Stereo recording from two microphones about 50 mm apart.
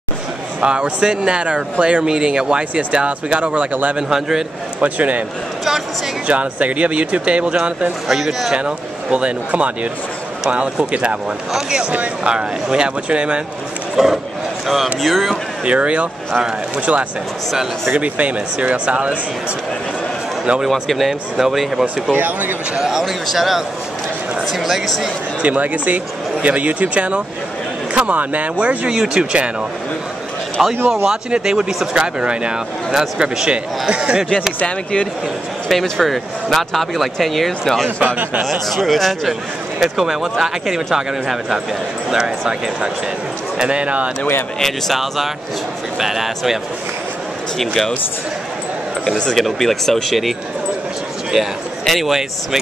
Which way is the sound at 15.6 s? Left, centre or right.
Right.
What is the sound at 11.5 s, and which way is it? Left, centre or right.
Speech, centre.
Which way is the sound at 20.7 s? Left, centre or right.
Centre.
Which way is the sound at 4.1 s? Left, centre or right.
Centre.